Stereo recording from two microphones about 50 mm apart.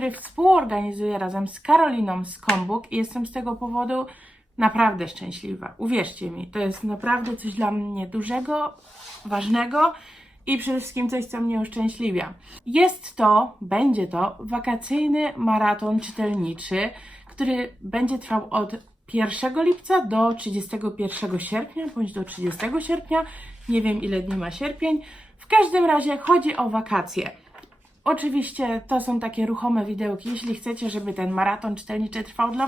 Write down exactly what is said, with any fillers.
który współorganizuję razem z Karoliną z Kombuk i jestem z tego powodu naprawdę szczęśliwa. Uwierzcie mi, to jest naprawdę coś dla mnie dużego, ważnego i przede wszystkim coś, co mnie uszczęśliwia. Jest to, będzie to wakacyjny maraton czytelniczy, który będzie trwał od pierwszego lipca do trzydziestego pierwszego sierpnia, bądź do trzydziestego sierpnia. Nie wiem, ile dni ma sierpień. W każdym razie chodzi o wakacje. Oczywiście to są takie ruchome widełki. Jeśli chcecie, żeby ten maraton czytelniczy trwał dla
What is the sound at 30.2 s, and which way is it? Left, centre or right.
A woman's voice, right.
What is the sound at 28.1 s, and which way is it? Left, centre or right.
A woman's voice, right.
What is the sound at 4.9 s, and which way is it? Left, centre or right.
Speech, centre.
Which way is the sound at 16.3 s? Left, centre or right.
Right.